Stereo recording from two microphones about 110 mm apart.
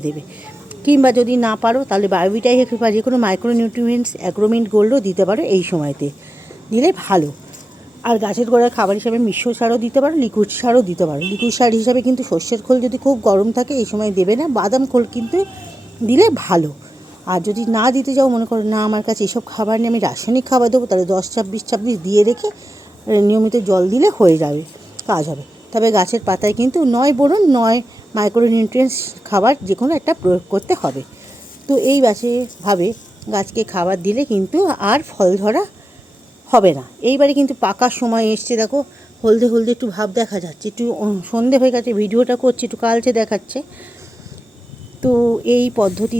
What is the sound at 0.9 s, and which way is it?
A woman's voice, 15° right (ahead or behind).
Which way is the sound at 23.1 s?
30° right (ahead or behind).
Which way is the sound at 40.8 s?
15° right (ahead or behind).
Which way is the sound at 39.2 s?
35° right (ahead or behind).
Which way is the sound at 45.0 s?
10° right (ahead or behind).